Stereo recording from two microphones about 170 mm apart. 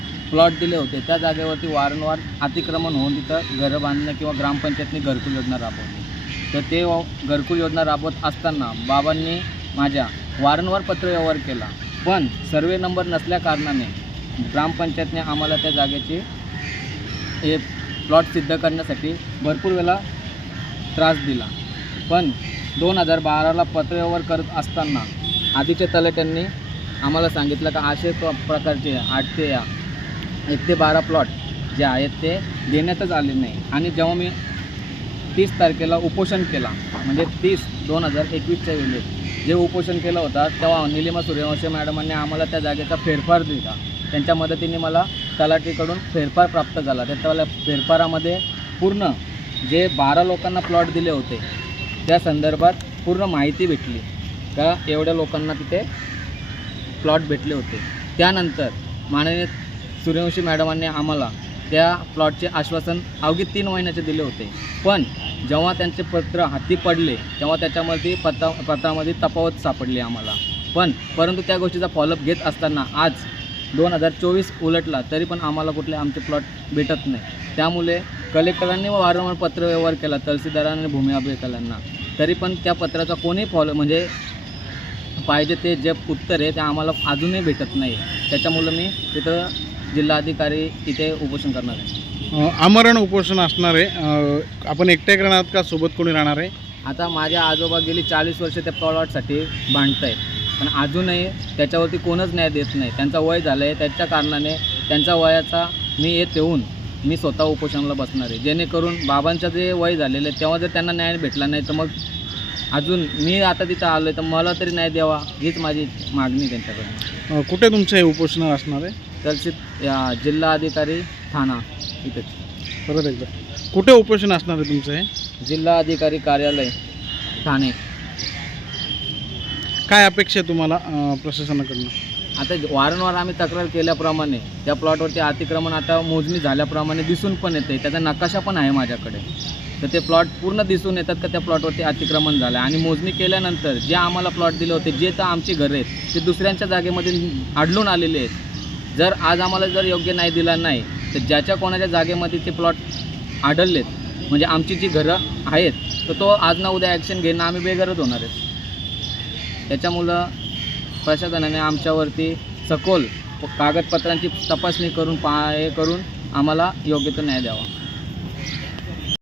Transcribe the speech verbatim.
Plot दिले होते त्या जागेवरती वारंवार अतिक्रमण होऊन तिथं घरं बांधणं किंवा ग्रामपंचायतने घरकुल योजना राबवली. तर ते घरकुल योजना राबवत असताना बाबांनी माझ्या वारंवार पत्रव्यवहार केला, पण सर्वे नंबर नसल्या कारणाने ग्रामपंचायतने आम्हाला त्या जागेची हे प्लॉट सिद्ध करण्यासाठी भरपूर वेळा त्रास दिला. पण दोन हजार बाराला पत्रव्यवहार करत असताना आधीच्या तलाट्यांनी आम्हाला सांगितलं का असे प्रकारचे आठ ते या एक ते बारा प्लॉट जे आहेत ते देण्यातच आले नाही. आणि जेव्हा मी तीस तारखेला उपोषण केला, म्हणजे तीस दोन हजार एकवीसच्या वेळी जे उपोषण केलं होतं, तेव्हा निलिमा सूर्यवंशी मॅडमांनी आम्हाला त्या जागेचा फेरफार दिला. त्यांच्या मदतीने मला तलाठीकडून फेरफार प्राप्त झाला. त्या फेरफारामध्ये पूर्ण जे बारा लोकांना प्लॉट दिले होते त्या संदर्भात पूर्ण माहिती भेटली का एवढ्या लोकांना तिथे प्लॉट भेटले होते. त्यानंतर माननीय सूर्यवंशी मॅडमांनी आम्हाला त्या प्लॉटचे आश्वासन अवघी तीन महिन्याचे दिले होते. पण जेव्हा त्यांचे पत्र हाती पडले तेव्हा त्याच्यामध्ये पत्ता पत्रामध्ये तफावत सापडली आम्हाला. पण परंतु त्या गोष्टीचा फॉलोअप घेत असताना आज दोन हजार चोवीस उलटला तरी पण आम्हाला कुठले आमचे प्लॉट भेटत नाही. त्यामुळे कलेक्टरांनी वारंवार पत्रव्यवहार केला तहसीलदारांनी भूमी अभिलेखांना, तरी पण त्या पत्राचा कोणी फॉलो म्हणजे पाहिजे ते जे उत्तर आहे ते आम्हाला अजूनही भेटत नाही. त्याच्यामुळे मी तिथं जिल्हाधिकारी इथे उपोषण करणार आहे. आमरण उपोषण असणार आहे. आपण एकटे करणार आहात का सोबत कोणी राहणार आहे? आता माझ्या आजोबा गेली चाळीस वर्ष त्या प्लॉटसाठी भांडत आहेत, पण अजूनही त्याच्यावरती कोणच न्याय देत नाही. त्यांचा वय झालं आहे, त्याच्या कारणाने त्यांच्या वयाचा मी हे ठेवून मी स्वतः उपोषणाला बसणार आहे, जेणेकरून बाबांचं जे वय झालेलं आहे तेव्हा जर त्यांना न्याय भेटला नाही तर मग अजून मी आता तिथं आलो आहे तर मला तरी न्याय द्यावा हीच माझी मागणी त्यांच्याकडून. कुठे तुमचं हे उपोषण असणार आहे? तहसील या जिल्हा अधिकारी ठाणा इथेच. परत एकदा कुठे उपोषण असणार आहे तुमचं हे? जिल्हा अधिकारी कार्यालय ठाणे. काय अपेक्षा आहे तुम्हाला प्रशासनाकडून? आता वारंवार आम्ही तक्रार केल्याप्रमाणे त्या प्लॉटवरती अतिक्रमण आता मोजणी झाल्याप्रमाणे दिसून पण येते, त्याचा नकाशा पण आहे माझ्याकडे. तर ते प्लॉट पूर्ण दिसून येतात का त्या प्लॉटवरती अतिक्रमण झालं आहे. आणि मोजणी केल्यानंतर जे आम्हाला प्लॉट दिले होते जे तर आमची घरं आहेत ते दुसऱ्यांच्या जागेमध्ये आढळून आलेले आहेत. जर आज आम्हाला जर योग्य न्याय दिला नाही तर ज्याच्या कोणाच्या जागेमध्ये ते प्लॉट आढळलेत म्हणजे आमची जी घरं आहेत तर तो आज ना उद्या ॲक्शन घेणं आम्ही बेगरज होणार आहेत. त्याच्यामुळं प्रशासनाने आमच्यावरती सखोल कागदपत्रांची तपासणी करून पा हे करून आम्हाला योग्य तो न्याय द्यावा.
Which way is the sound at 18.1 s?
10° left (ahead or behind).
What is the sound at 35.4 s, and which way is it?
Speech, 5° left (ahead or behind).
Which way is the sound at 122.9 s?
30° right (ahead or behind).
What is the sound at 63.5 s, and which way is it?
Speech, 10° left (ahead or behind).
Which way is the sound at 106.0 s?
10° left (ahead or behind).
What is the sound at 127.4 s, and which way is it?
Speech, 10° left (ahead or behind).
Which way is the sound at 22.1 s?
10° left (ahead or behind).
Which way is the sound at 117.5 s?
Centre (ahead or behind).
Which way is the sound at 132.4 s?
10° left (ahead or behind).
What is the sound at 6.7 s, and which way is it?
Speech, 5° left (ahead or behind).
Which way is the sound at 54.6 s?
10° left (ahead or behind).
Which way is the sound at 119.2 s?
10° left (ahead or behind).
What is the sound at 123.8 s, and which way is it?
Speech, centre (ahead or behind).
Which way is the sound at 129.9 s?
Centre (ahead or behind).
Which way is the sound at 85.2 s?
10° left (ahead or behind).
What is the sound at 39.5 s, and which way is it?
Speech, 10° left (ahead or behind).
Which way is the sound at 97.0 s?
10° left (ahead or behind).